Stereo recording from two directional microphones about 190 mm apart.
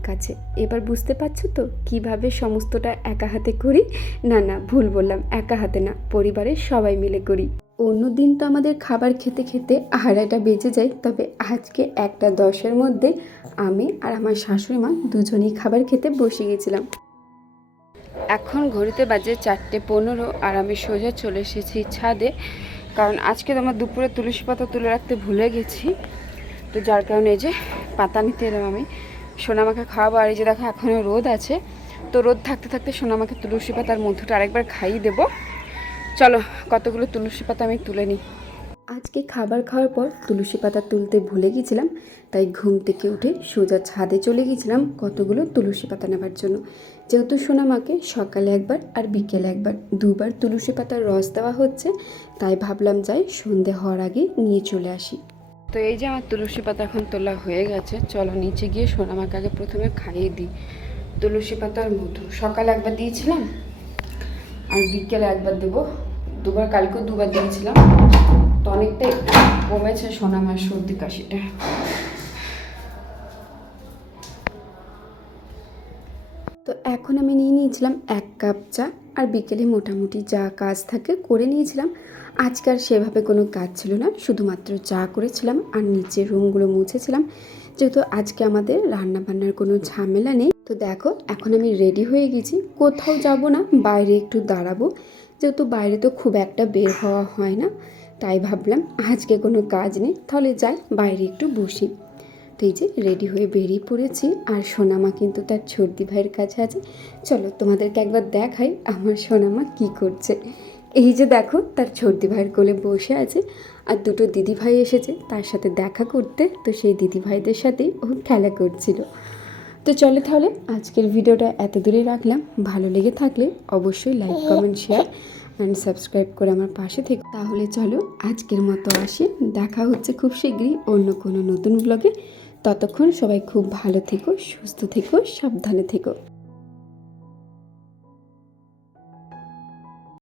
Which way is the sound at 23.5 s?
Centre (ahead or behind).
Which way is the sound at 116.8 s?
25° left (ahead or behind).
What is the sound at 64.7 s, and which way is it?
A woman's voice, 10° right (ahead or behind).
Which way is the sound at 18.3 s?
Centre (ahead or behind).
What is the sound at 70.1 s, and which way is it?
A woman's voice, 5° right (ahead or behind).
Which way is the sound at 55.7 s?
Centre (ahead or behind).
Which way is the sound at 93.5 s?
20° left (ahead or behind).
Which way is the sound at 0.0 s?
15° left (ahead or behind).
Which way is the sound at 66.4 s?
5° right (ahead or behind).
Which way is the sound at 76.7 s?
20° left (ahead or behind).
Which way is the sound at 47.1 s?
20° left (ahead or behind).